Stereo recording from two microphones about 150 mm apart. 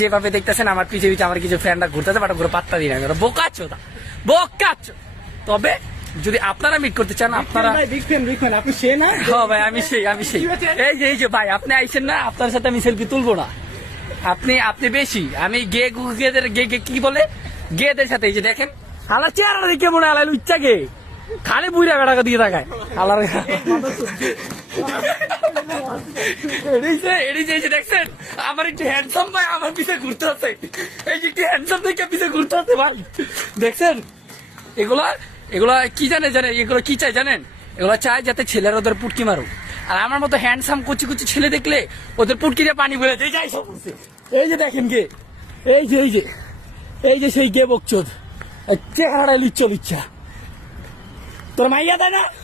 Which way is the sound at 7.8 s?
50° right (ahead or behind).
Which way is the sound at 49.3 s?
45° left (ahead or behind).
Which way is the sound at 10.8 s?
10° left (ahead or behind).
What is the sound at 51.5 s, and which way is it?
Speech, 55° left (ahead or behind).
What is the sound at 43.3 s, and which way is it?
Speech, 45° left (ahead or behind).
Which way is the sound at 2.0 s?
5° right (ahead or behind).